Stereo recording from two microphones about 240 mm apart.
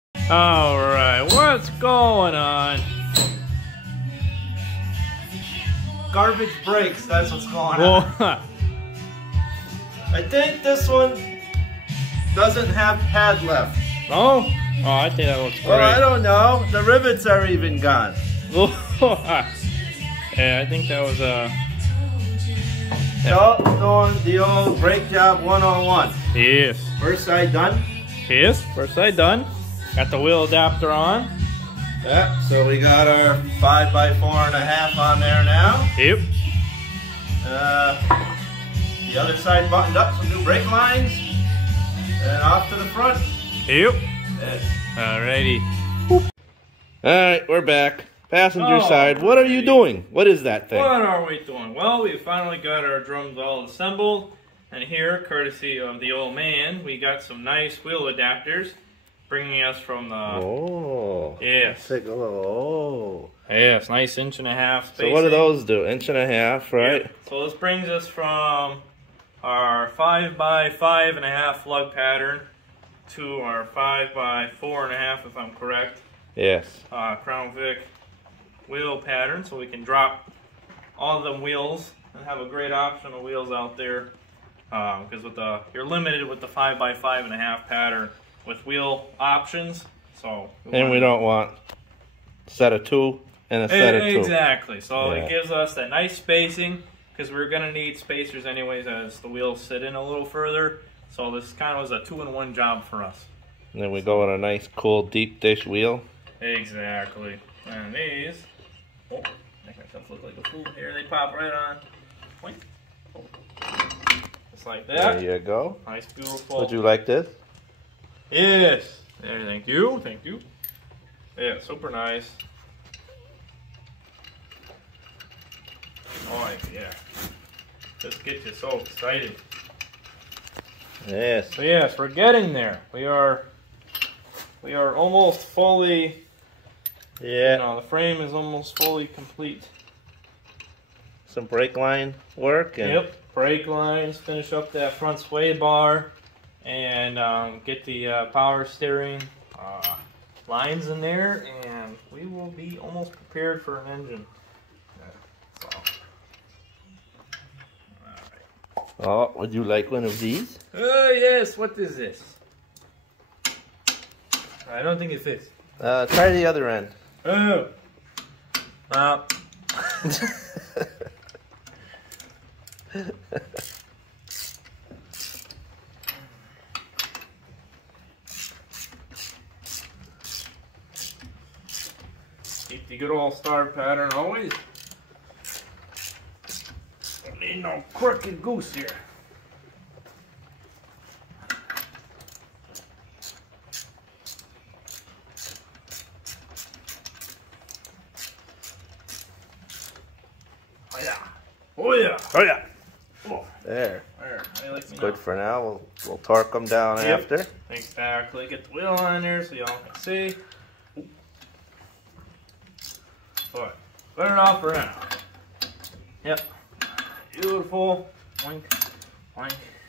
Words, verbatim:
Alright, what's going on? Garbage breaks, that's what's going on. I think this one doesn't have pad left. Oh? Oh, I think that looks great. Well, I don't know. The rivets are even gone. Yeah, I think that was a... Uh, so, doing the old brake job one oh one. Yes. First side done? Yes, first side done. Got the wheel adapter on. Yeah, so we got our five by four and a half on there now. Yep. Uh, the other side buttoned up, some new brake lines. And off to the front. Yep. Yeah. Alrighty. Boop. Alright, we're back. Passenger oh, side. What are you doing? What is that thing? What are we doing? Well, we finally got our drums all assembled. And here, courtesy of the old man, we got some nice wheel adapters. Bringing us from the... Oh. Yes. Take a little... Oh. Yes, nice inch and a half spacing. So what do those do? Inch and a half, right? Yeah. So this brings us from our five by five and a half lug pattern to our five by four and a half, if I'm correct. Yes. Uh, Crown Vic wheel pattern, so we can drop all of them wheels and have a great option of wheels out there. Because um, with the you're limited with the five by five and a half pattern with wheel options. So we and we don't want a set of two and a set of two. Exactly. So yeah. It gives us that nice spacing because we're going to need spacers anyways as the wheels sit in a little further. So this kind of was a two-in-one job for us. And then we so, go on a nice, cool, deep dish wheel. Exactly. And these, oh, make myself look like a fool here. They pop right on. Point. Oh. Just like that. There you go. Nice, beautiful. Would you like this? Yes. There, thank you. Thank you. Yeah, super nice. Oh, yeah. Just gets you so excited. Yes. So yes, we're getting there. We are we are almost fully Yeah. You know, the frame is almost fully complete. Some brake line work and Yep, brake lines, finish up that front sway bar and um, get the uh, power steering uh, lines in there and we will be almost prepared for an engine. So. Oh, would you like one of these? Oh, yes. What is this? I don't think it fits. Uh, try the other end. Oh. Well. Keep the good old star pattern always. Ain't no crooked goose here. Oh yeah. Oh yeah. Oh yeah. Oh. There. There. How like good now? For now. We'll, we'll torque them down yep. after. Exactly. Get the wheel on there so y'all can see. Alright. Put it off for now. Yep. Beautiful. Oink, oink.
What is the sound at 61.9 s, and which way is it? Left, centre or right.
A man's voice, centre.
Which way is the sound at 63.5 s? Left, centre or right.
Right.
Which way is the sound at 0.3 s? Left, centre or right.
Centre.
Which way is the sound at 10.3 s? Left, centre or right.
Centre.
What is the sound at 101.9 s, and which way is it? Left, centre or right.
Speech, centre.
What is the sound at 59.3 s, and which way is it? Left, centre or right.
Speech, centre.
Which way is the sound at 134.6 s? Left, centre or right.
Right.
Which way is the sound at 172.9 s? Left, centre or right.
Centre.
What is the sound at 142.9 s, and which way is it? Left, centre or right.
Speech, right.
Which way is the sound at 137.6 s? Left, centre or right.
Right.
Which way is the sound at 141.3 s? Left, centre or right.
Centre.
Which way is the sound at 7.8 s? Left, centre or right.
Centre.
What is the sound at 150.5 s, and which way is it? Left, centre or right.
Speech, centre.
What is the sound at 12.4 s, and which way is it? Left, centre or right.
Speech, centre.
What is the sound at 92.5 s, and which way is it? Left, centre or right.
A man's voice, centre.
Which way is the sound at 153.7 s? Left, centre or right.
Right.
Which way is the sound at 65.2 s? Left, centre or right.
Centre.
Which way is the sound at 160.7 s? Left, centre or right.
Centre.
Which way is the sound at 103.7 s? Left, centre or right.
Centre.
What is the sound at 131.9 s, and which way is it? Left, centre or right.
Speech, right.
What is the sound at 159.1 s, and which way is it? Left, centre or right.
Speech, centre.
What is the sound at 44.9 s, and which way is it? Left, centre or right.
A man's voice, centre.